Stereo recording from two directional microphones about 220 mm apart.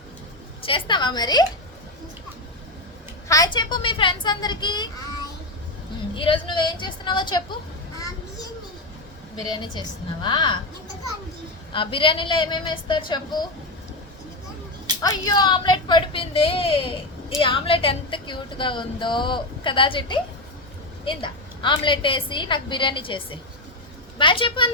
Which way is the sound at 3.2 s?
15° left (ahead or behind).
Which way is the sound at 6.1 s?
20° left (ahead or behind).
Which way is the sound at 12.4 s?
20° left (ahead or behind).